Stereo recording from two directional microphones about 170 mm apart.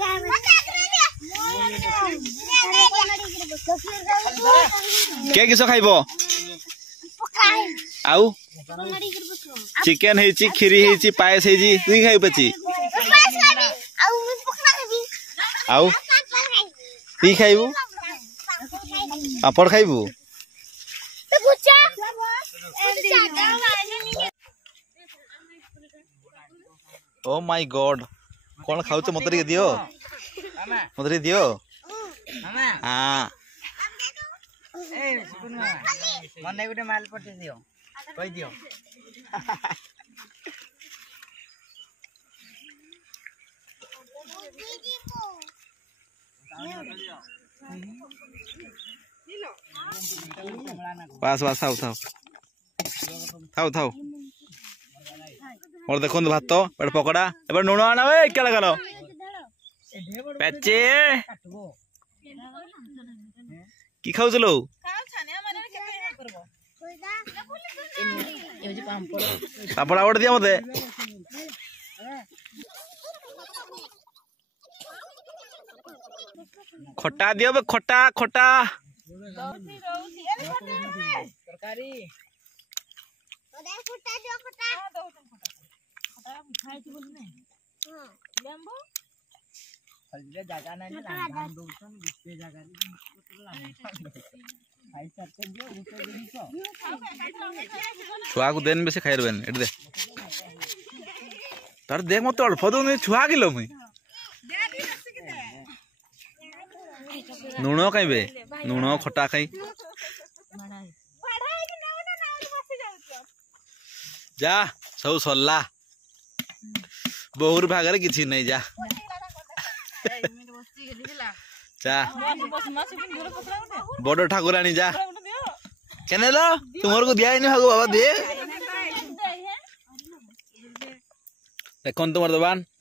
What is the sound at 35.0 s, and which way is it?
Speech, 30° right (ahead or behind).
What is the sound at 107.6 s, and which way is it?
Speech, 15° left (ahead or behind).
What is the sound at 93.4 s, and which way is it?
Speech, 10° left (ahead or behind).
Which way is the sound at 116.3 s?
20° left (ahead or behind).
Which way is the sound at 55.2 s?
Centre (ahead or behind).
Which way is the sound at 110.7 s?
30° left (ahead or behind).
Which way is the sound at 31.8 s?
20° left (ahead or behind).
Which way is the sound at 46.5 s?
10° left (ahead or behind).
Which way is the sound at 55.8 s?
5° left (ahead or behind).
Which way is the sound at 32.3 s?
35° right (ahead or behind).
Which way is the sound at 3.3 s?
20° left (ahead or behind).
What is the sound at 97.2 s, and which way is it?
A woman's voice, 85° left.